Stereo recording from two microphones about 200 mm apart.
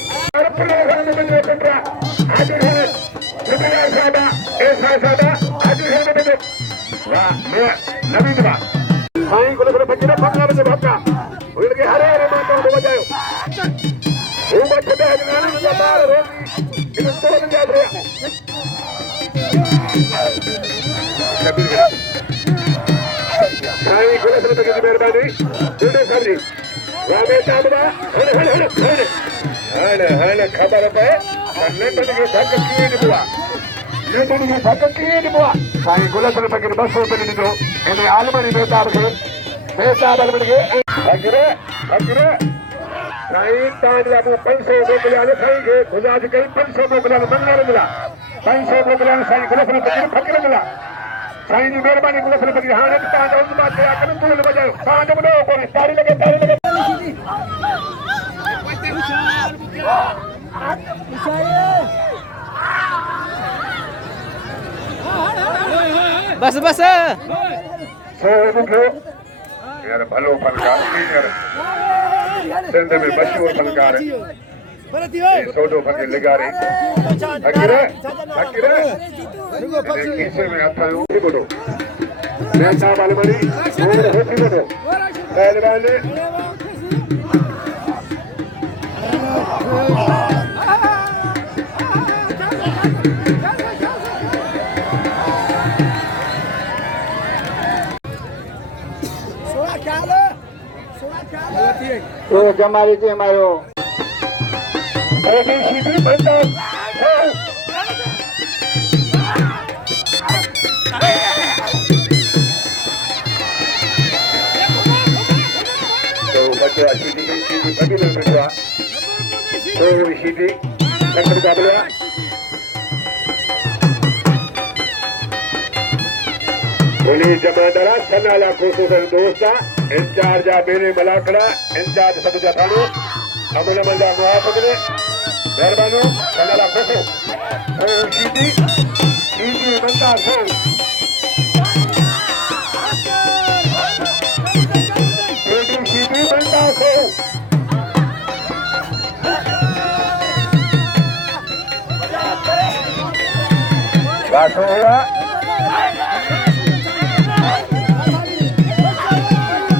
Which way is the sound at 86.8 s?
60° left (ahead or behind).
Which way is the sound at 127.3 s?
55° right (ahead or behind).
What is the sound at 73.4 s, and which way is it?
Speech, 35° right (ahead or behind).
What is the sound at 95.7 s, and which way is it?
Run, 60° left (ahead or behind).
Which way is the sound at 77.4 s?
55° right (ahead or behind).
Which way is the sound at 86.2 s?
35° left (ahead or behind).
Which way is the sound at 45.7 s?
55° right (ahead or behind).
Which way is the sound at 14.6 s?
80° right.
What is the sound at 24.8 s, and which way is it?
Speech, 60° right (ahead or behind).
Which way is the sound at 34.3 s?
30° right (ahead or behind).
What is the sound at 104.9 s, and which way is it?
Music, 10° left (ahead or behind).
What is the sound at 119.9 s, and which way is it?
Speech, 60° right (ahead or behind).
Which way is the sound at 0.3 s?
60° right (ahead or behind).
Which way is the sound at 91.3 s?
55° left (ahead or behind).